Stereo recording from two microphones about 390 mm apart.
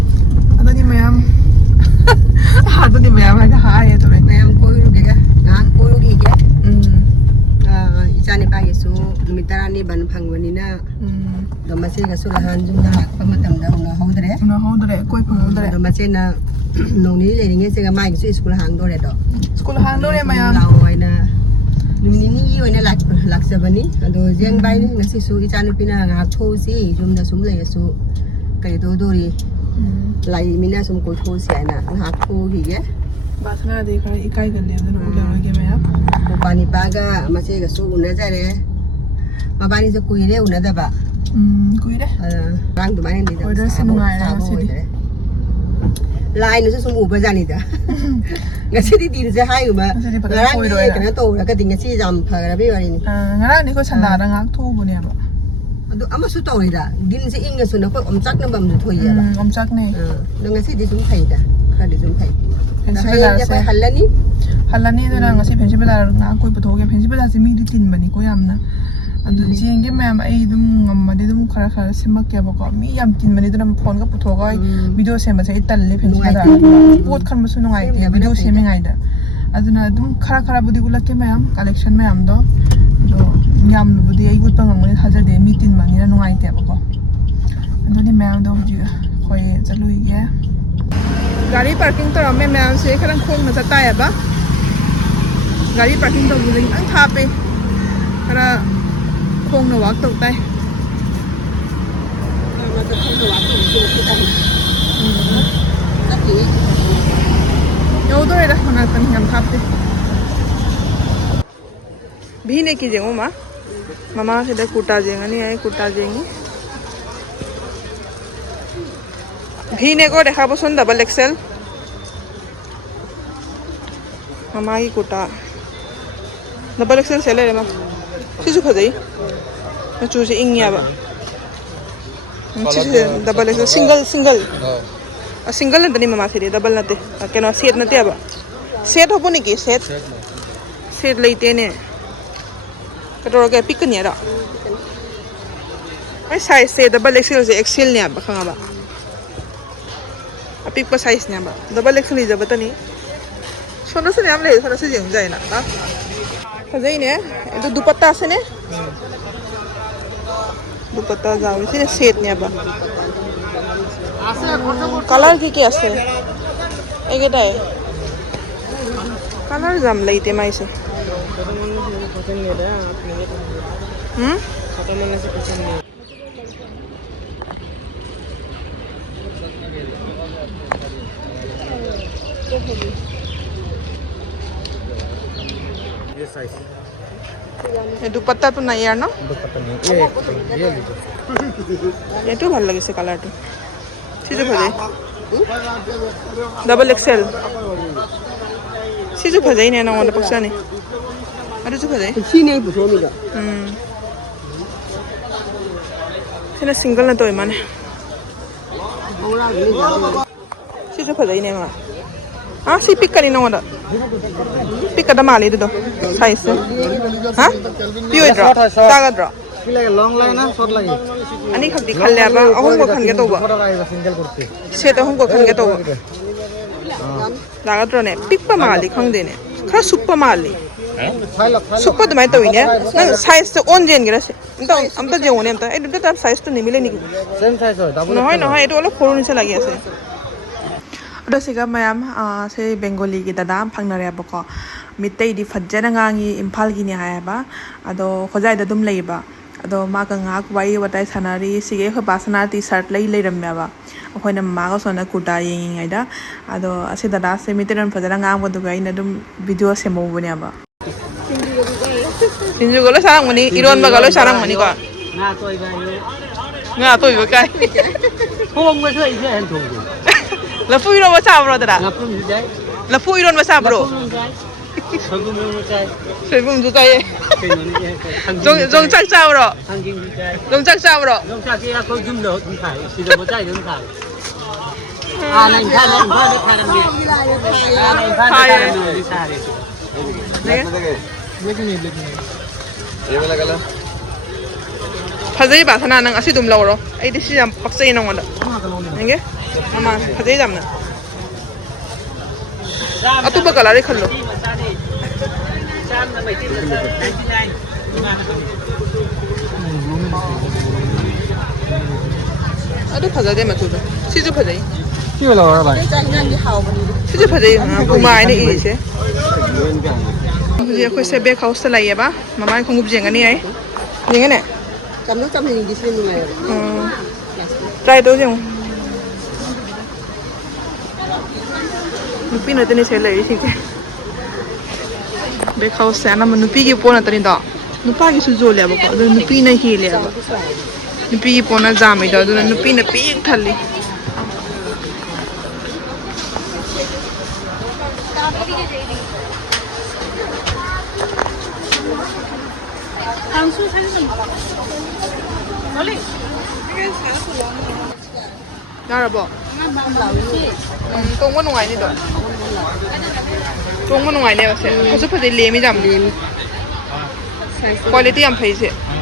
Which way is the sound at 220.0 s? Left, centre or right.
Centre.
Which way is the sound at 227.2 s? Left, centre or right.
Centre.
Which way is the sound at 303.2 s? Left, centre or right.
Centre.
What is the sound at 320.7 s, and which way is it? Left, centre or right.
Speech, centre.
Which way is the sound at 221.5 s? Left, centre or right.
Centre.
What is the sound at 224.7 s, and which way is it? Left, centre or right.
Speech, centre.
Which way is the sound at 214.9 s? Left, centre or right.
Centre.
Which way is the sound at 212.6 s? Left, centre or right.
Centre.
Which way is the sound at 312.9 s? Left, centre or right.
Centre.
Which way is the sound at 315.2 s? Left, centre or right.
Centre.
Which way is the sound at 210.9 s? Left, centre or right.
Centre.